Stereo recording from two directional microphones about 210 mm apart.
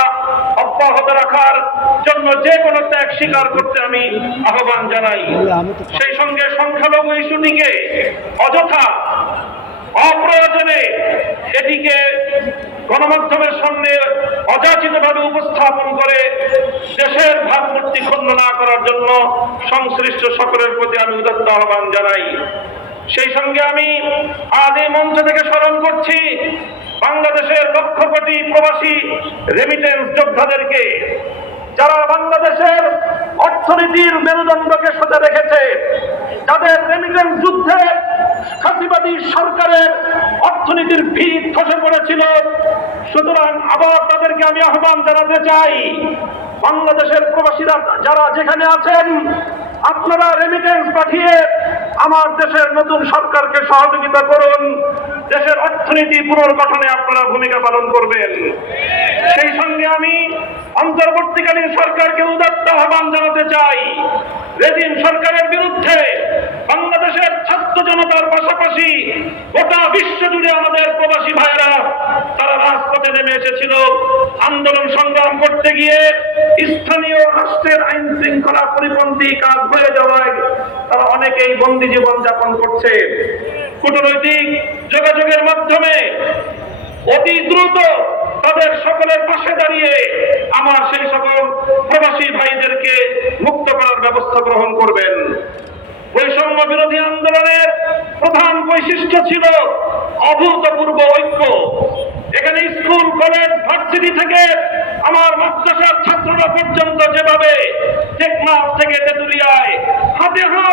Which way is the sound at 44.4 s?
40° left (ahead or behind).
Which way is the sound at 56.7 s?
35° right (ahead or behind).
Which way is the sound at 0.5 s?
55° right (ahead or behind).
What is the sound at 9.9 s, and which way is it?
A man's voice, 55° right (ahead or behind).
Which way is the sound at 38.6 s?
25° left (ahead or behind).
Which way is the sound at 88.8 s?
50° right (ahead or behind).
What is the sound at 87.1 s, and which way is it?
A man's voice, 50° right (ahead or behind).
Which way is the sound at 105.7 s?
50° right (ahead or behind).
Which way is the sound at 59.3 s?
50° right (ahead or behind).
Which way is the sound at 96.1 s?
50° right (ahead or behind).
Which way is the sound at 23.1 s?
55° right (ahead or behind).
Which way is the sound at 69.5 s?
55° right (ahead or behind).